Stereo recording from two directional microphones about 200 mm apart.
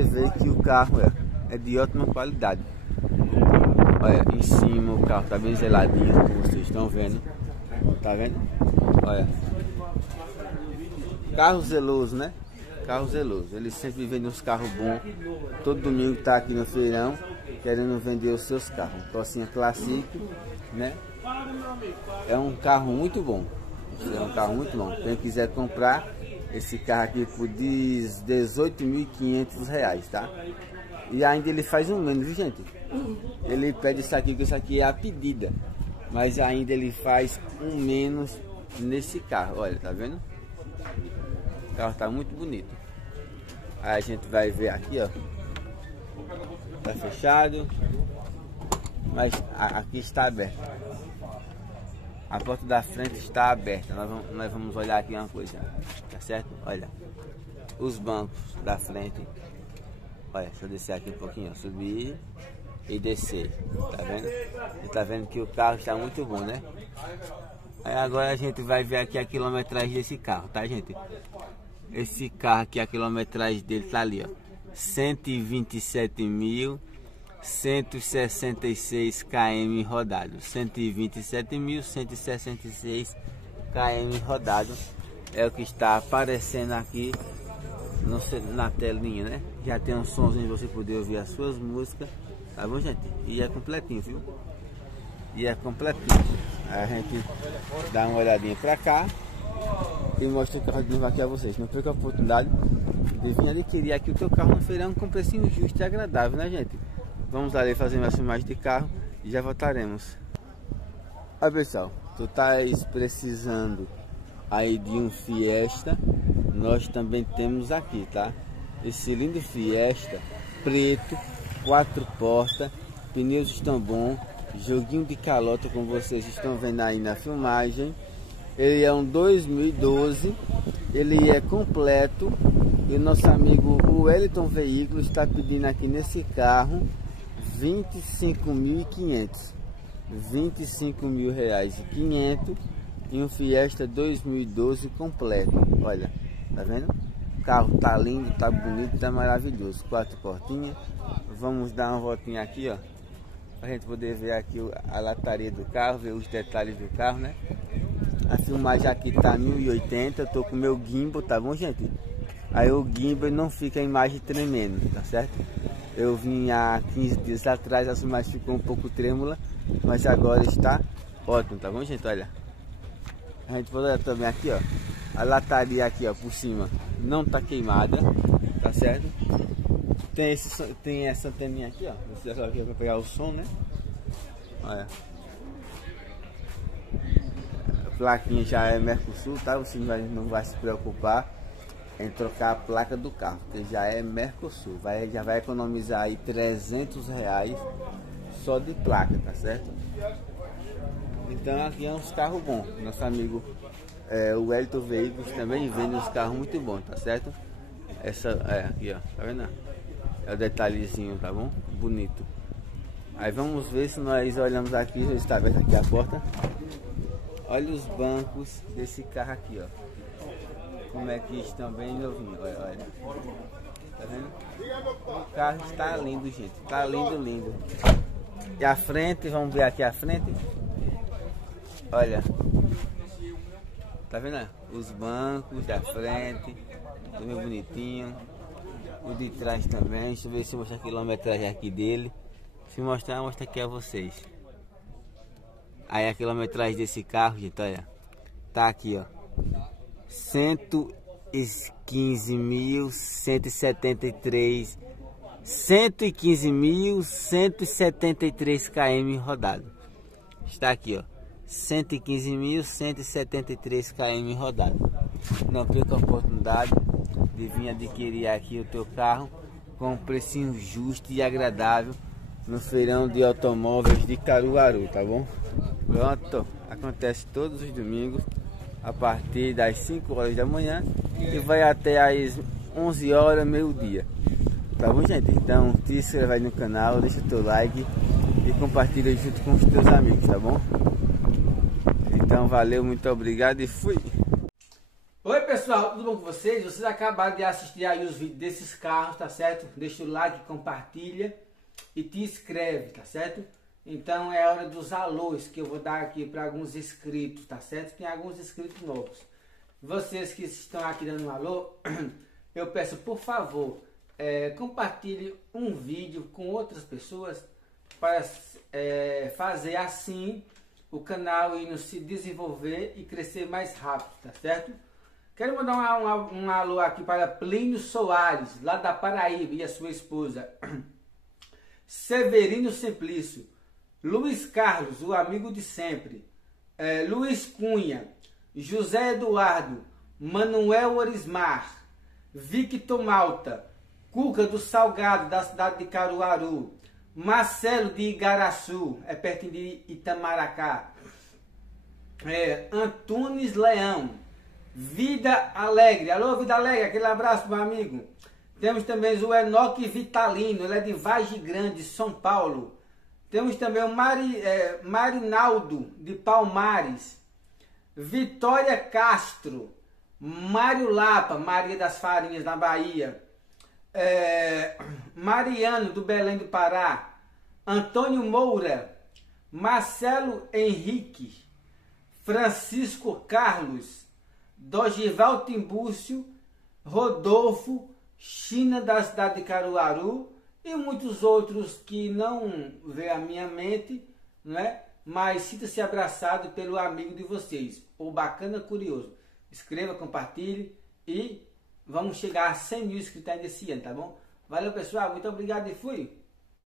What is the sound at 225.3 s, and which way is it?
Speech, centre (ahead or behind).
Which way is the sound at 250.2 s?
15° left (ahead or behind).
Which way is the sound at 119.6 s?
25° left (ahead or behind).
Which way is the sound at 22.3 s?
25° left (ahead or behind).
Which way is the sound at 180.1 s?
40° left (ahead or behind).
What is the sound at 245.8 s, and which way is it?
Speech, centre (ahead or behind).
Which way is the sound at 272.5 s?
20° left (ahead or behind).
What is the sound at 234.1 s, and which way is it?
A man's voice, 5° left (ahead or behind).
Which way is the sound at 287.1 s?
15° left (ahead or behind).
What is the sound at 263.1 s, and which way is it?
Speech, 15° left (ahead or behind).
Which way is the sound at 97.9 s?
40° left (ahead or behind).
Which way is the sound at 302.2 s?
Centre (ahead or behind).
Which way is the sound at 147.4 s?
15° left (ahead or behind).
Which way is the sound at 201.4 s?
35° left (ahead or behind).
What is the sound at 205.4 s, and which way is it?
Speech, centre (ahead or behind).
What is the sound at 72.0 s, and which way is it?
A man's voice, 10° right (ahead or behind).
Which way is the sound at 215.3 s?
25° left (ahead or behind).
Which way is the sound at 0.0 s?
15° left (ahead or behind).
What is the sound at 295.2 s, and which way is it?
A man's voice, centre (ahead or behind).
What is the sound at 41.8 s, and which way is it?
Speech, 10° left (ahead or behind).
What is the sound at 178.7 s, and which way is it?
Speech, 45° left (ahead or behind).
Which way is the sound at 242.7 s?
10° left (ahead or behind).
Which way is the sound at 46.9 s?
35° left (ahead or behind).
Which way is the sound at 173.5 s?
25° left (ahead or behind).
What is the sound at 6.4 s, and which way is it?
Speech, 25° left (ahead or behind).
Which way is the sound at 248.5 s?
15° left (ahead or behind).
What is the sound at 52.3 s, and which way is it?
Speech, 10° left (ahead or behind).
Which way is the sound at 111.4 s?
15° left (ahead or behind).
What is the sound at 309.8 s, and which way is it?
A man's voice, centre (ahead or behind).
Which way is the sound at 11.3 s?
25° left (ahead or behind).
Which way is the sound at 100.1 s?
20° left (ahead or behind).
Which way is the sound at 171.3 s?
5° left (ahead or behind).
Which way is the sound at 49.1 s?
20° left (ahead or behind).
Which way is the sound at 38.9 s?
Centre (ahead or behind).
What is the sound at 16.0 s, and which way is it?
Speech, 15° left (ahead or behind).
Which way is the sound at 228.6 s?
Centre (ahead or behind).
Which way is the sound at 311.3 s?
5° left (ahead or behind).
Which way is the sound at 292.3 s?
10° left (ahead or behind).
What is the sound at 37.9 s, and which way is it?
Speech, 25° left (ahead or behind).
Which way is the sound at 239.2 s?
15° left (ahead or behind).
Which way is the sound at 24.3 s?
20° left (ahead or behind).